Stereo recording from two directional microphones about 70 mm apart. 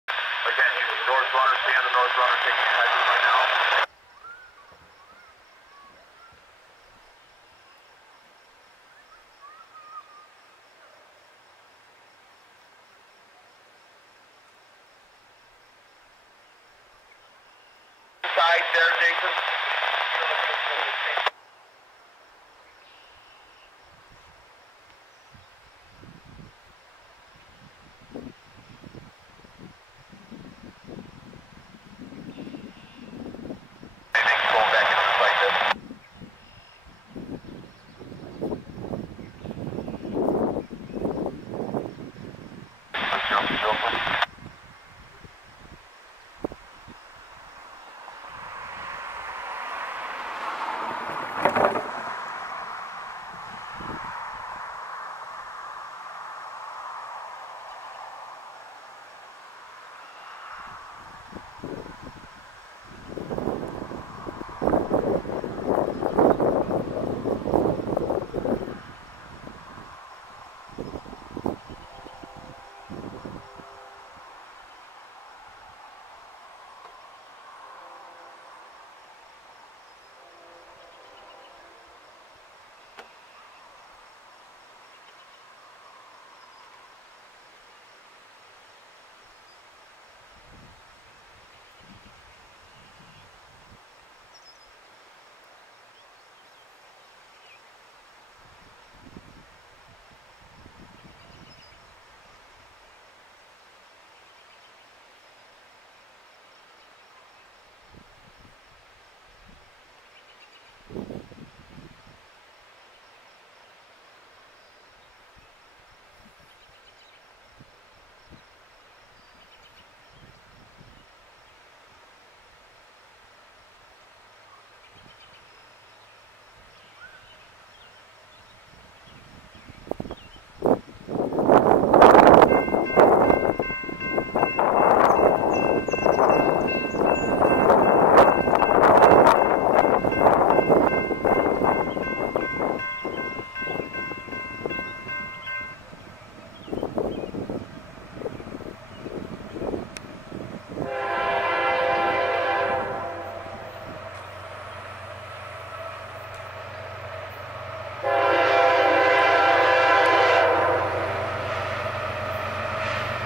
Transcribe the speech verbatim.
Again, using north runner, stay on the north runner, taking your headroom right now. Side there, Jason.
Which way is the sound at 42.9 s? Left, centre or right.
Centre.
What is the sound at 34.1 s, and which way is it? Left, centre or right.
Radio, centre.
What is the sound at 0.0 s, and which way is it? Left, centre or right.
Speech, centre.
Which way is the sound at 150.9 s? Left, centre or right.
Centre.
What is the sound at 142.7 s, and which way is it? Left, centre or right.
Train, left.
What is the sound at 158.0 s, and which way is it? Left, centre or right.
Train, centre.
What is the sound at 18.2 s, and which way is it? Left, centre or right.
Radio, centre.